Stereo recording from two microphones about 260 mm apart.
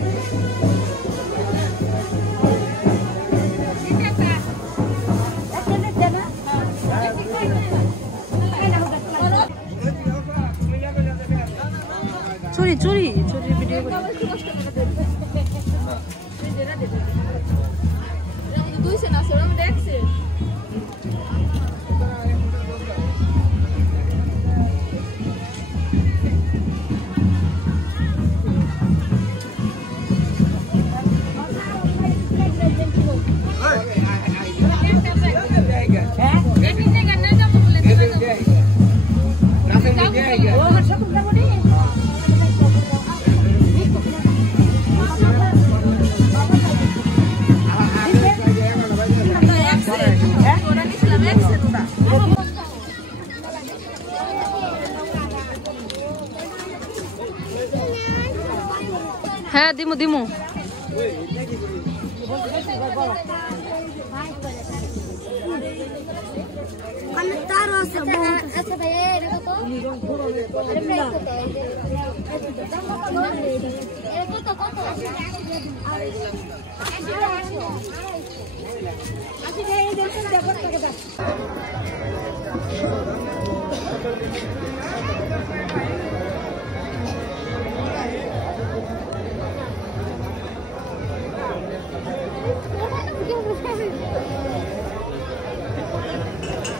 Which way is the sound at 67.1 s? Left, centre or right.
Centre.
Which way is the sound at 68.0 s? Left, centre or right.
Left.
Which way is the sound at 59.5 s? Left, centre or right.
Centre.